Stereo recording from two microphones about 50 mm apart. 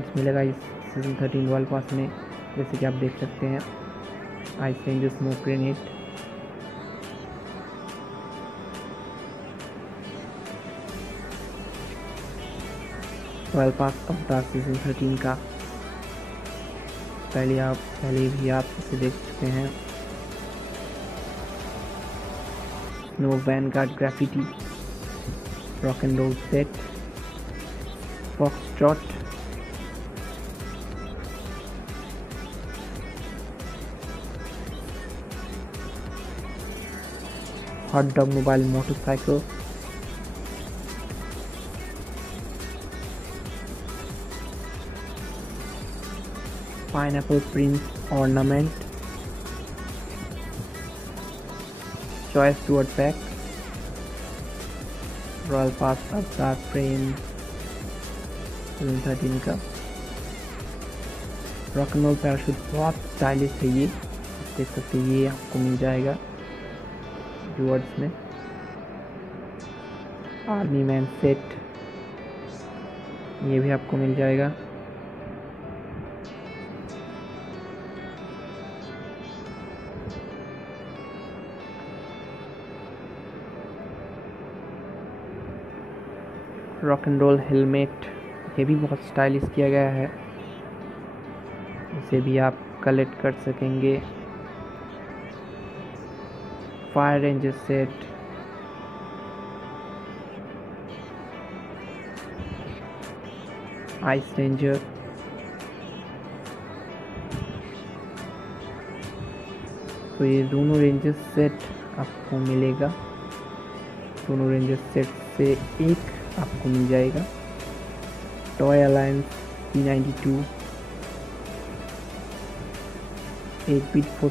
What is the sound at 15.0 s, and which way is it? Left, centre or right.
Speech, right.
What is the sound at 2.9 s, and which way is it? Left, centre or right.
Speech, right.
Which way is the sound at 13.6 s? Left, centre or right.
Centre.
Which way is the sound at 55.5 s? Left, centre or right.
Centre.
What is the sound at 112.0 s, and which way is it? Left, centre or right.
Speech, left.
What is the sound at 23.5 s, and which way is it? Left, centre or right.
Speech, centre.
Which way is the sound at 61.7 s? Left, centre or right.
Centre.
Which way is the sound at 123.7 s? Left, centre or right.
Centre.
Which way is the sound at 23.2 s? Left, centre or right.
Centre.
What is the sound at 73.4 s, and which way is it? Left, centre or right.
Speech, centre.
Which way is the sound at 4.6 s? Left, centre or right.
Right.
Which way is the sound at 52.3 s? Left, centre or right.
Centre.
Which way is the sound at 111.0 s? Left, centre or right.
Centre.